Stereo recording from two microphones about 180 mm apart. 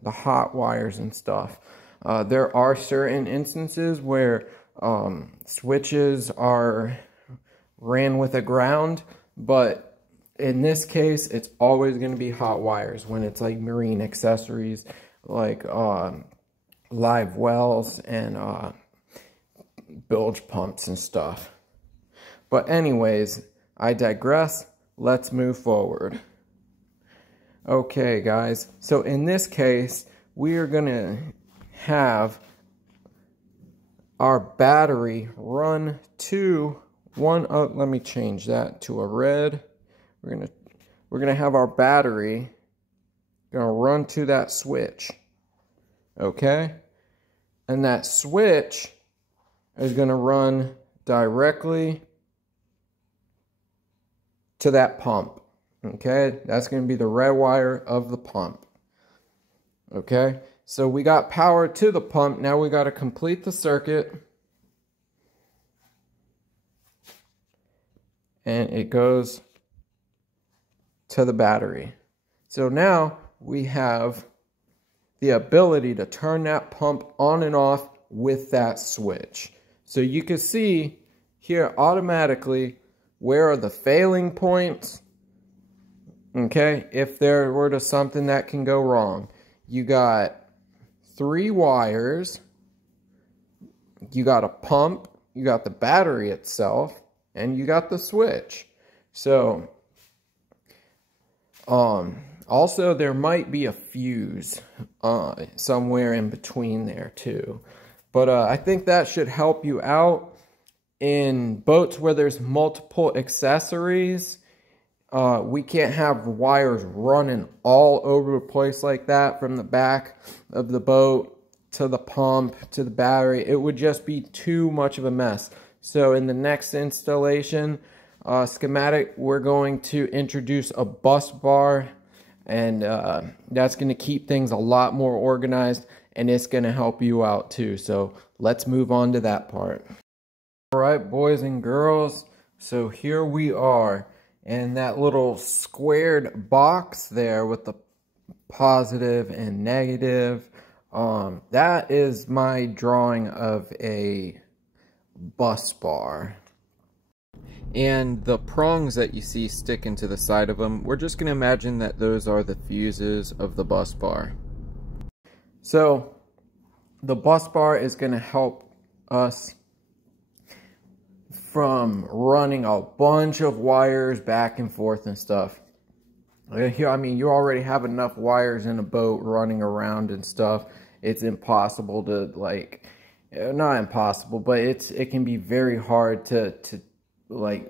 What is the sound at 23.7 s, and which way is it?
Speech, 15° right (ahead or behind).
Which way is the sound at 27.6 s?
15° right (ahead or behind).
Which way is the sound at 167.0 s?
15° right (ahead or behind).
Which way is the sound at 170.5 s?
15° right (ahead or behind).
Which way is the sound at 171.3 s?
15° right (ahead or behind).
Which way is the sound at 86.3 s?
5° right (ahead or behind).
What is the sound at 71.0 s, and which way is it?
Speech, 15° right (ahead or behind).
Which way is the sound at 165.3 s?
15° right (ahead or behind).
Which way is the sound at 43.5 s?
15° right (ahead or behind).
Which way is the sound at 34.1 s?
20° right (ahead or behind).